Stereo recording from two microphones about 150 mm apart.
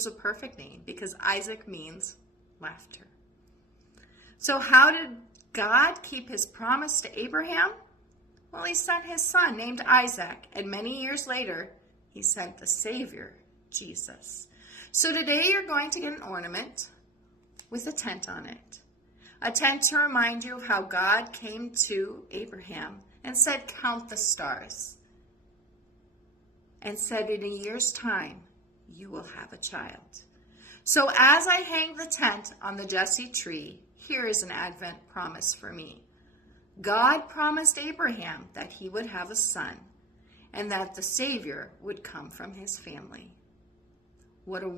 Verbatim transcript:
It's a perfect name because Isaac means laughter. So how did God keep his promise to Abraham? Well, he sent his son named Isaac, and many years later, he sent the Savior, Jesus. So today you're going to get an ornament with a tent on it. A tent to remind you of how God came to Abraham and said, count the stars. And said, in a year's time, you will have a child. So as I hang the tent on the Jesse tree, here is an Advent promise for me. God promised Abraham that he would have a son and that the Savior would come from his family. What a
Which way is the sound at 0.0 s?
15° left (ahead or behind).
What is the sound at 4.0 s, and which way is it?
A woman's voice, 15° left (ahead or behind).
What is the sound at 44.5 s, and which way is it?
Speech, 15° left (ahead or behind).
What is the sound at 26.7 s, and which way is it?
Speech, 15° left (ahead or behind).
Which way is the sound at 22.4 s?
15° left (ahead or behind).